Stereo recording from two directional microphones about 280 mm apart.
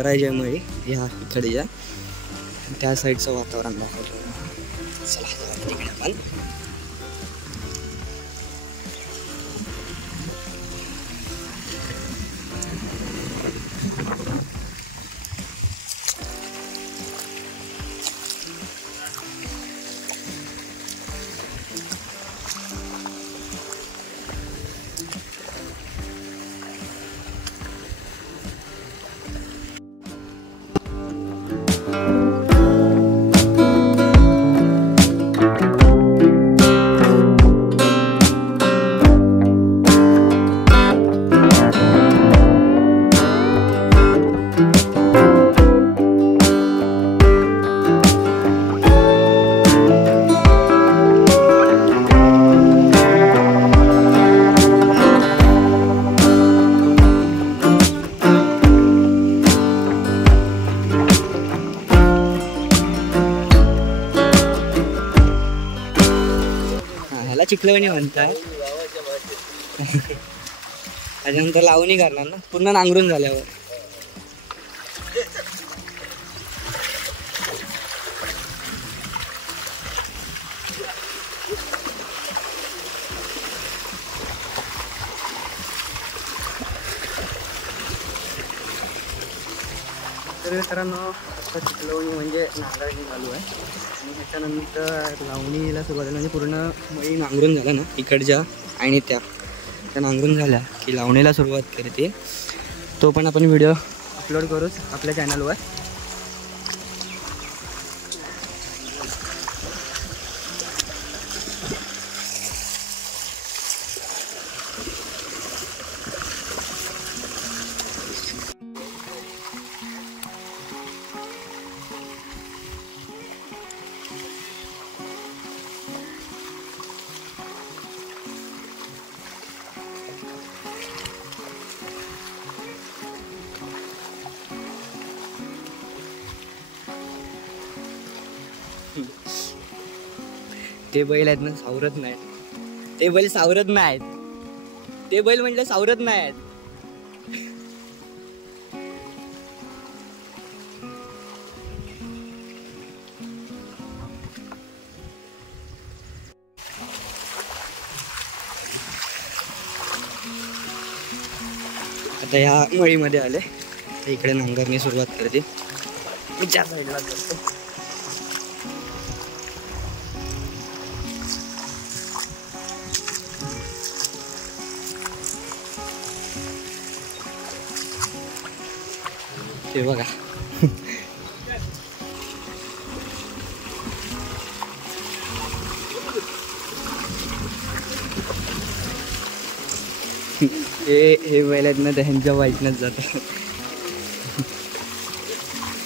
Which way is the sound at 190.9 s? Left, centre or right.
Centre.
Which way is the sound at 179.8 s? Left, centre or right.
Right.